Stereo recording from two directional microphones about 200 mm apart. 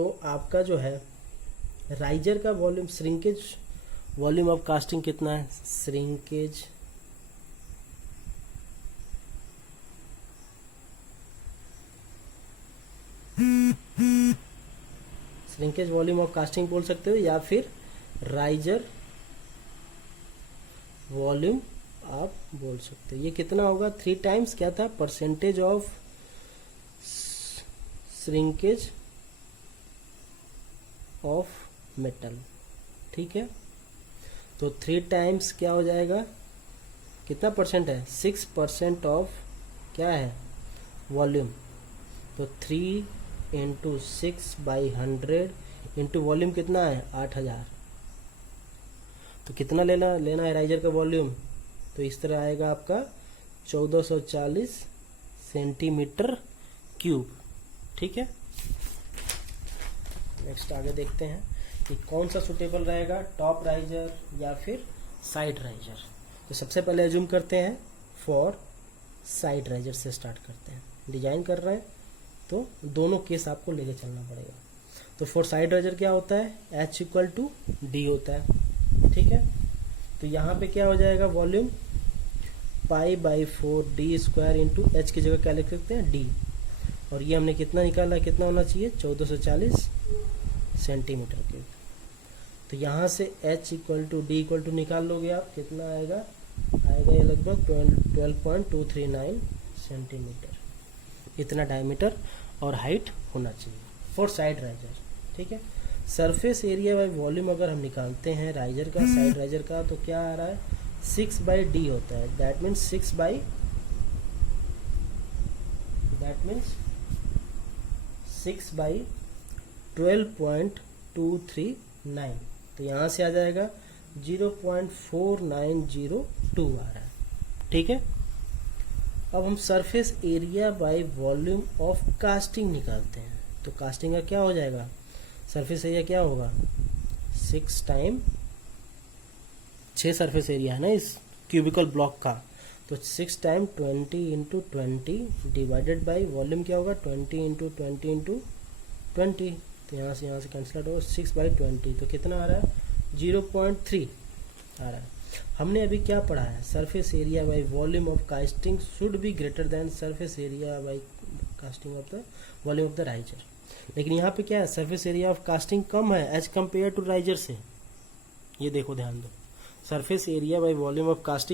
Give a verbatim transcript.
तो आपका जो है राइजर का volume, shrinkage volume of casting कितना है, shrinkage shrinkage volume of casting बोल सकते हो या फिर राइजर वॉल्यूम आप बोल सकते हो। ये कितना होगा, थ्री टाइम्स क्या था, percentage of shrinkage of metal. ठीक है, तो थ्री टाइम्स क्या हो जाएगा, कितना परसेंट है, सिक्स परसेंट ऑफ क्या है वॉल्यूम, तो three into six by hundred into volume कितना है आठ हजार। तो कितना लेना लेना है राइजर का वॉल्यूम, तो इस तरह आएगा आपका चौदह सौ चालीस सेंटीमीटर क्यूब। ठीक है, नेक्स्ट आगे देखते हैं कि कौन सा सुटेबल रहेगा, टॉप राइजर या फिर साइड राइजर। तो सबसे पहले अज्यूम करते हैं फॉर साइड राइजर से स्टार्ट करते हैं। डिजाइन कर रहे हैं तो दोनों केस आपको लेके चलना पड़ेगा। तो फॉर साइड राइजर क्या होता है, एच इक्वल टू डी होता है। ठीक है, तो यहाँ पे क्या हो जाएगा, volume pi by four D square into H की जगह क्या लिख सकते हैं डी, और ये हमने कितना निकाला, कितना होना चाहिए चौदह सौ चालीस सेंटीमीटर क्यूब। तो यहाँ से H equal to D equal to निकाल लोगे आप, कितना आएगा आएगा ये लगभग twelve point two three nine centimetre, इतना डायमीटर और हाइट होना चाहिए फॉर साइड राइजर। ठीक है, सरफेस एरिया बाई वॉल्यूम अगर हम निकालते हैं राइजर का, साइड राइजर का, तो क्या आ रहा है, सिक्स बाई डी होता है, that means six by that means six by twelve point two three nine. तो यहाँ से आ जाएगा zero point four nine zero to आ रहा है। ठीक है, अब हम surface area by volume of casting निकालते हैं। तो कास्टिंग का क्या हो जाएगा, सरफेस एरिया क्या होगा, सिक्स टाइम छः सरफेस एरिया है ना इस क्यूबिकल ब्लॉक का, तो six time twenty into twenty divided by volume क्या होगा, twenty into twenty into twenty. तो यहाँ से यहाँ से कैंसिल आउट होगा, सिक्स बाई ट्वेंटी, तो कितना आ रहा है जीरो पॉइंट थ्री आ रहा है। हमने अभी क्या पढ़ा है, surface area by volume of casting should be greater than surface area by casting of the volume of the riser. लेकिन यहाँ पे क्या है, सरफेस एरिया ऑफ कास्टिंग कम है एज कम्पेयर टू राइजर से। ये देखो ध्यान दो, surface area by volume of casting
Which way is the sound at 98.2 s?
55° right (ahead or behind).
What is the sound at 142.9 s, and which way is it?
Speech, 55° right (ahead or behind).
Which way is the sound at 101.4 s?
55° right (ahead or behind).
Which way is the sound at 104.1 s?
55° right (ahead or behind).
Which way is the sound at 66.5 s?
55° right (ahead or behind).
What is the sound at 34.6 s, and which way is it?
Speech, 55° right (ahead or behind).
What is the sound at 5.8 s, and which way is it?
Speech, 55° right (ahead or behind).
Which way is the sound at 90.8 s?
55° right (ahead or behind).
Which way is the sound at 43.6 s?
55° right (ahead or behind).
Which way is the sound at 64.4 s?
50° right (ahead or behind).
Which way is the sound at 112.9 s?
60° right (ahead or behind).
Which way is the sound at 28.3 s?
55° right (ahead or behind).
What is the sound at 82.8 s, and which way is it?
Speech, 55° right (ahead or behind).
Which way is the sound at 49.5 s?
40° right (ahead or behind).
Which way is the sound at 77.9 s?
45° right (ahead or behind).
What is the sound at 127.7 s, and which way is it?
Speech, 35° right (ahead or behind).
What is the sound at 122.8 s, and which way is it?
Speech, 55° right (ahead or behind).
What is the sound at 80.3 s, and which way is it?
Speech, 55° right (ahead or behind).